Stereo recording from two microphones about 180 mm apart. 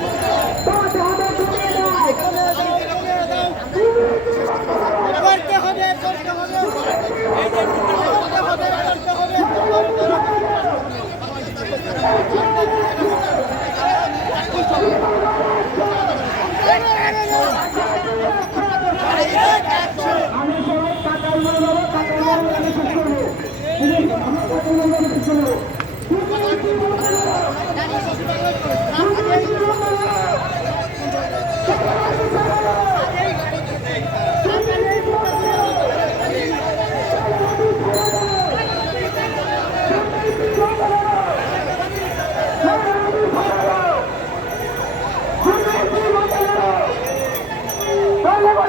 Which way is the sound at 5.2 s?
75° left (ahead or behind).